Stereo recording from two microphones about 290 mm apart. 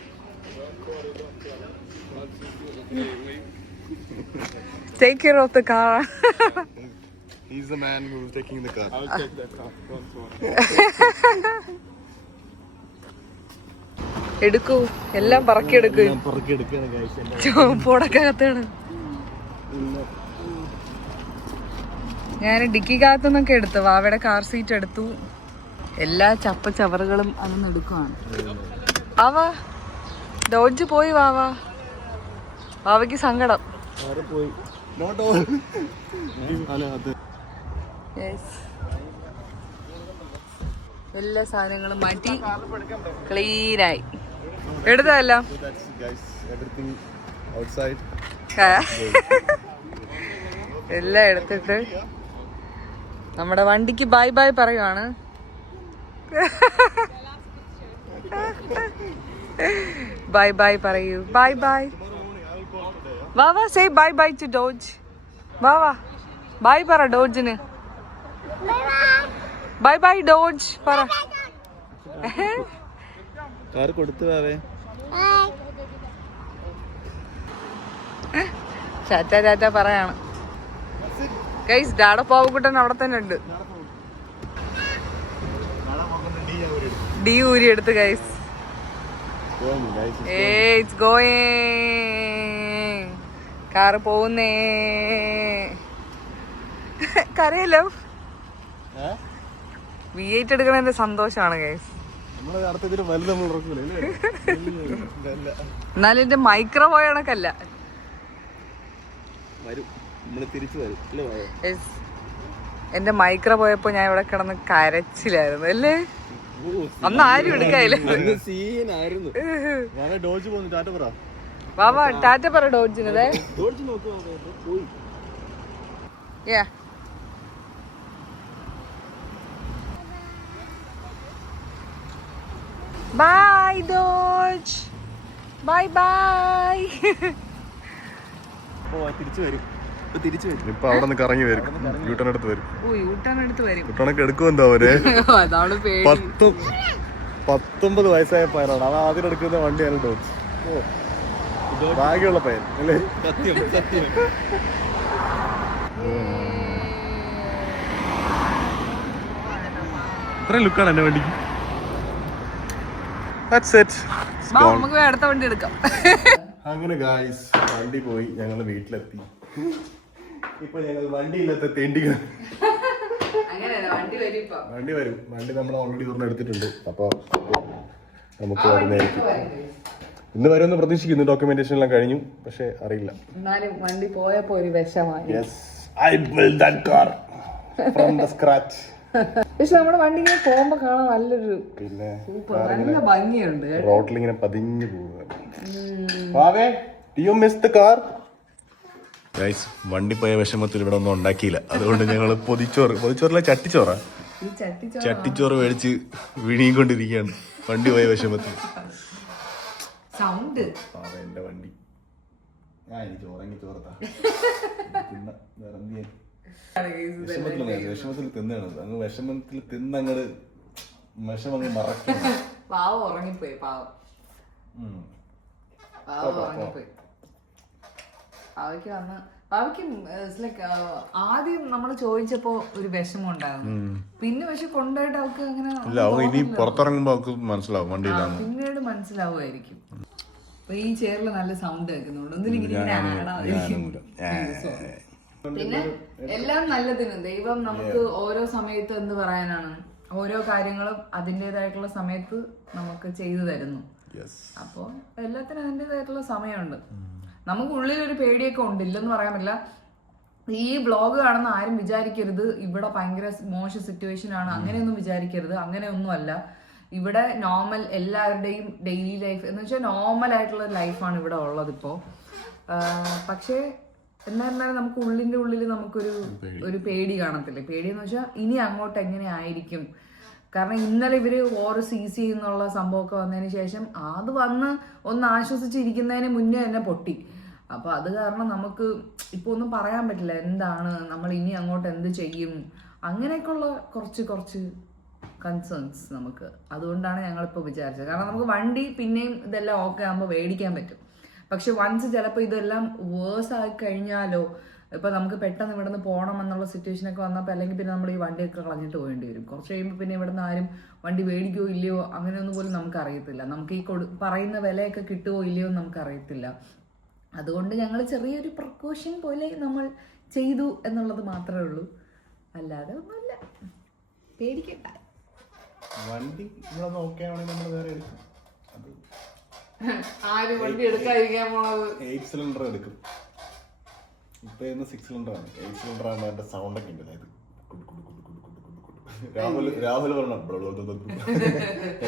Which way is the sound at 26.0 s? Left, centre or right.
Centre.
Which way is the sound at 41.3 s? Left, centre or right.
Centre.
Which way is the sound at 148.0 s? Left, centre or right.
Centre.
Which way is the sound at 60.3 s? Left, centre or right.
Centre.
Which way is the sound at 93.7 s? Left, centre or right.
Centre.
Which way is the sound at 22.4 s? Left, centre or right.
Centre.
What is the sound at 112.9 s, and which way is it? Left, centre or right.
Speech, centre.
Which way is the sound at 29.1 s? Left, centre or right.
Centre.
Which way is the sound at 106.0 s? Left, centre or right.
Centre.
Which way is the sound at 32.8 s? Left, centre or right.
Centre.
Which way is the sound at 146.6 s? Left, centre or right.
Right.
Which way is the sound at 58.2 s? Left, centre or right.
Centre.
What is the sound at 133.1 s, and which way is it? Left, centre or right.
Speech, centre.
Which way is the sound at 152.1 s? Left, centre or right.
Centre.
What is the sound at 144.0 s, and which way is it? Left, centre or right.
Speech, centre.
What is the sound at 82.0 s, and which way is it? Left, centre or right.
Speech, centre.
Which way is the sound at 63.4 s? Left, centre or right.
Centre.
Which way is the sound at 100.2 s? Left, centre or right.
Centre.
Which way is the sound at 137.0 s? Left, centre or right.
Centre.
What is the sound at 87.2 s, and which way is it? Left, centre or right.
Speech, centre.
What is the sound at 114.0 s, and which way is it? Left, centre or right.
Speech, centre.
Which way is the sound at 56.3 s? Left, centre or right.
Centre.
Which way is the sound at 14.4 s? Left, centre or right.
Centre.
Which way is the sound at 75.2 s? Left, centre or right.
Right.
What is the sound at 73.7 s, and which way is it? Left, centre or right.
Speech, right.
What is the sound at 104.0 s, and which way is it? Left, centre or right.
Speech, centre.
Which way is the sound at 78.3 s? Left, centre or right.
Centre.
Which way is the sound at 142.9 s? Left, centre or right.
Left.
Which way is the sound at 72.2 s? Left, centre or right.
Centre.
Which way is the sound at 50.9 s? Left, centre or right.
Centre.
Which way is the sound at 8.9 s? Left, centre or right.
Centre.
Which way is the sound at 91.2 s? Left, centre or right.
Centre.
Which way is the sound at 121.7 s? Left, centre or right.
Centre.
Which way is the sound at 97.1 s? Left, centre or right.
Centre.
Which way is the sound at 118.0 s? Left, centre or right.
Right.